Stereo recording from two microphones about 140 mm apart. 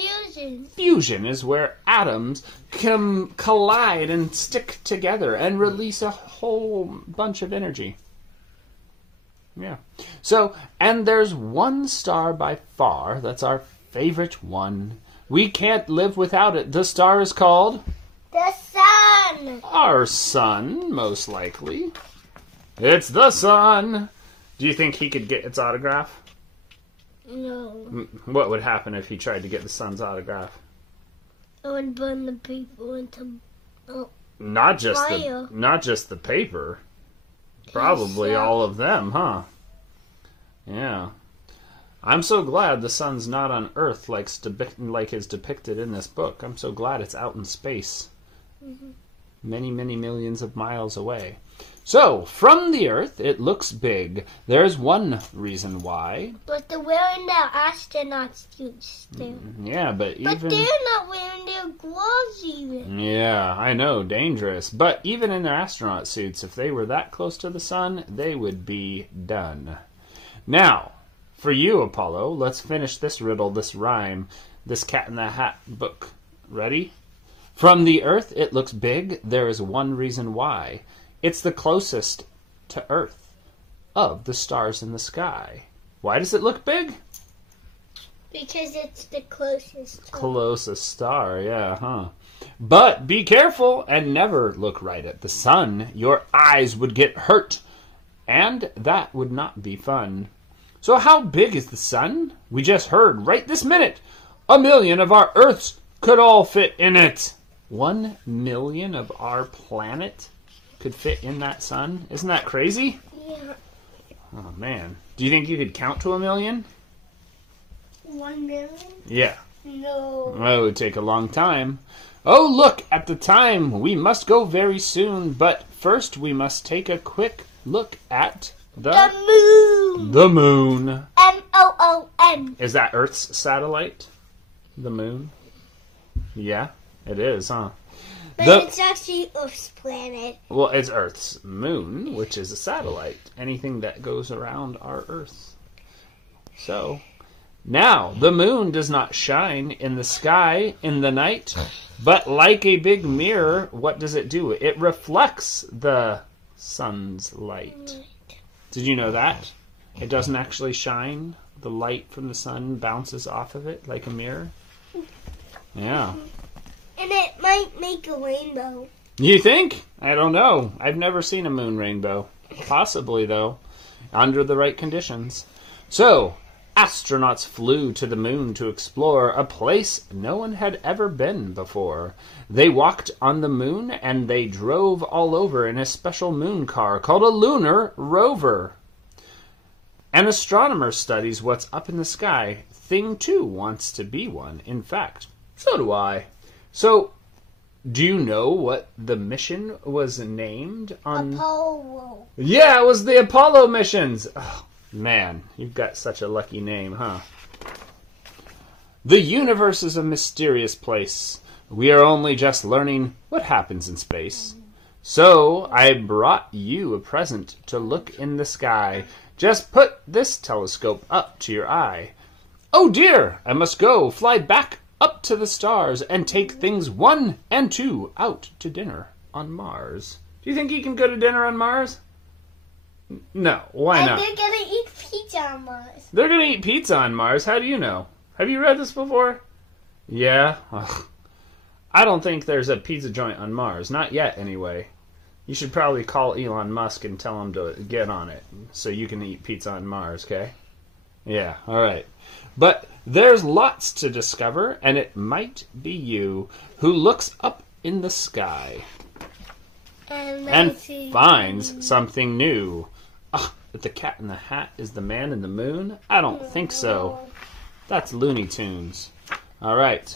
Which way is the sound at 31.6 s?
30° left (ahead or behind).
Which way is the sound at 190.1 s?
35° right (ahead or behind).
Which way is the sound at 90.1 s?
35° right (ahead or behind).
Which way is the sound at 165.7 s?
40° right (ahead or behind).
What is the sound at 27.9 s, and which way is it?
Speech, 25° right (ahead or behind).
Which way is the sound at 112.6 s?
35° right (ahead or behind).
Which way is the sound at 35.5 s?
25° right (ahead or behind).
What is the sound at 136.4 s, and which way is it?
Speech, 30° right (ahead or behind).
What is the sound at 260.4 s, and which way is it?
Speech, 35° right (ahead or behind).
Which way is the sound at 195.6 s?
25° right (ahead or behind).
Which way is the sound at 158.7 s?
40° right (ahead or behind).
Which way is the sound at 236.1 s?
35° right (ahead or behind).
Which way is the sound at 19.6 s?
30° right (ahead or behind).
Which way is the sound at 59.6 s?
40° right (ahead or behind).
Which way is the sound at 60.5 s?
30° left (ahead or behind).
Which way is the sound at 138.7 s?
90° left.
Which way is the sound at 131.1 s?
35° left (ahead or behind).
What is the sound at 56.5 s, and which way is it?
A child's voice, 30° left (ahead or behind).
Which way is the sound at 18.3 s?
20° left (ahead or behind).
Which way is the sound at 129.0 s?
35° left (ahead or behind).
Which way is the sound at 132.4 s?
30° right (ahead or behind).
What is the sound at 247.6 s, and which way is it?
Speech, 25° right (ahead or behind).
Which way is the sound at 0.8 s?
35° right (ahead or behind).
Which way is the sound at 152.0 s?
40° right (ahead or behind).